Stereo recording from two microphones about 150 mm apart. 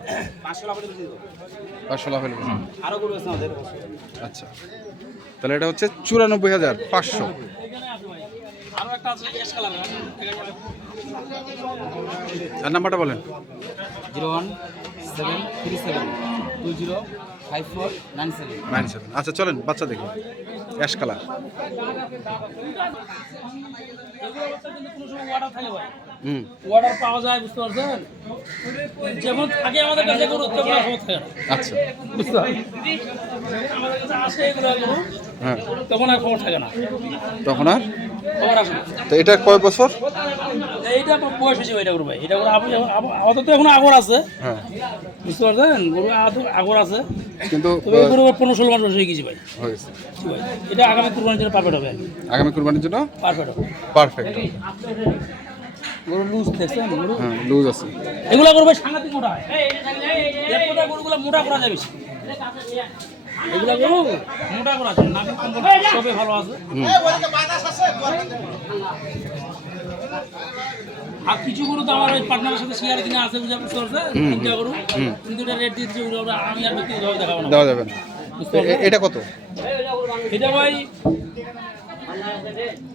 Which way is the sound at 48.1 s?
65° left (ahead or behind).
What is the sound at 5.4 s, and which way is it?
A man's voice, 10° left (ahead or behind).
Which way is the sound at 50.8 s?
75° left (ahead or behind).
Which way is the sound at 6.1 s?
40° left (ahead or behind).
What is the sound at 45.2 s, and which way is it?
Speech, 60° left (ahead or behind).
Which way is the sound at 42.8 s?
65° left (ahead or behind).